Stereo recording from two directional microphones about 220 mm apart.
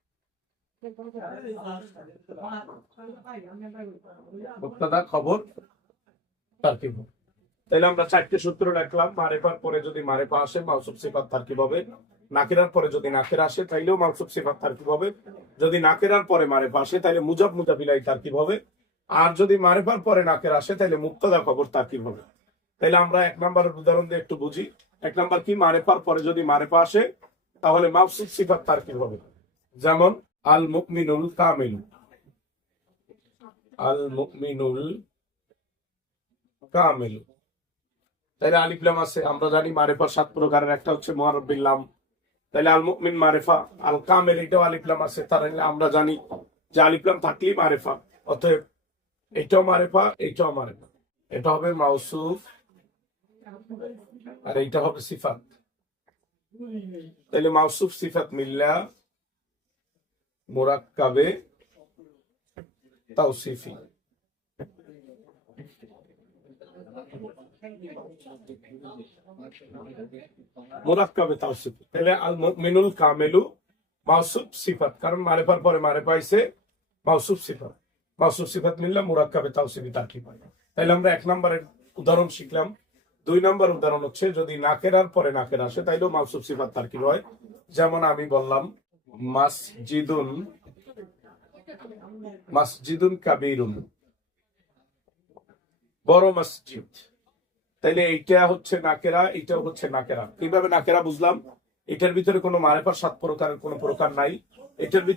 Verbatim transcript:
মুক্তাদা খবর তারকিব। তাহলে আমরা চারটি সূত্র রাখলাম। মারিফার পরে যদি মারিফা আসে মাউসুফ সিফাত তারকিব হবে, নাকিরার পরে যদি নাকিরা আসে তাইলেও মাউসুফ সিফাত তারকিব হবে, যদি নাকিরার পরে মারিফা আসে তাইলে মুজাফ মুজাফ ইলাইহি তারকিব হবে, আর যদি মারিফার পরে নাকিরা আসে তাইলে মুক্তাদা খবর তারকিব হবে। তাইলে আমরা এক নম্বরের উদাহরণ দিয়ে একটু বুঝি। এক নম্বর কি, মারিফার পরে যদি মারিফা আসে তাহলে মাউসুফ সিফাত তারকিব হবে। যেমন আল মুমিনুল কামিল, আল মুমিনুল কামিল। তাইলে আলিফ লাম আছে, আমরা জানি মারিফার সাত প্রকারের, একটা হচ্ছে মুআররাফ বিল লাম। তাইলে আল মুমিন মারিফা, আল কামিল এটাও আলিফ লাম আছে। তাহলে আমরা জানি যে আলিফ লাম থাকলেই মারিফা, অতএব এটাও মারিফা এটাও মারিফা। এটা হবে মাউসুফ আর এইটা হবে সিফাত। তাইলে মাউসুফ সিফাত মিল্লা মুরাক্কাবে তাওসিফি। মুরাক্কাবে তাওসিফি। তাহলে আল মুমিনুল কামিলু মাউসুফ সিফাত, কারণ মারিফার পরে মারিফা আইছে মাউসুফ সিফাত। মাউসুফ সিফাত মিল্লা মুরাক্কাবে তাওসিফি তারকিব হয়। তাইলে আমরা এক নম্বরের উদাহরণ শিখলাম। দুই নম্বর উদাহরণ হচ্ছে যদি নাকেরার পরে নাকেরা আসে তাইলেও মাউসুফ সিফাত তারকিব হয়। যেমন আমি বললাম মাসজিদুন, মাসজিদুন কাবীরুন, বড় মসজিদ। তাইলে এইটা হচ্ছে নাকেরা, এইটাও হচ্ছে নাকেরা। কিভাবে নাকেরা বুঝলাম? এটার ভিতরে কোনো মারিফার সাত প্রকারের কোনো প্রকার নাই, এটার ভিতরে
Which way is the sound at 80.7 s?
20° left (ahead or behind).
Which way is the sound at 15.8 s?
25° left (ahead or behind).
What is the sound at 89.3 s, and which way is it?
Speech, 15° left (ahead or behind).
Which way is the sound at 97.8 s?
20° left (ahead or behind).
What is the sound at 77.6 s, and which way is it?
Speech, 30° left (ahead or behind).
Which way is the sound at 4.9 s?
15° left (ahead or behind).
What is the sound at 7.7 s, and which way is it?
Speech, 20° left (ahead or behind).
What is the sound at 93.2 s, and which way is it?
Speech, 20° left (ahead or behind).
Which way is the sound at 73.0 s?
25° left (ahead or behind).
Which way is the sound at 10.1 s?
25° left (ahead or behind).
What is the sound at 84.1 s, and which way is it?
Speech, 25° left (ahead or behind).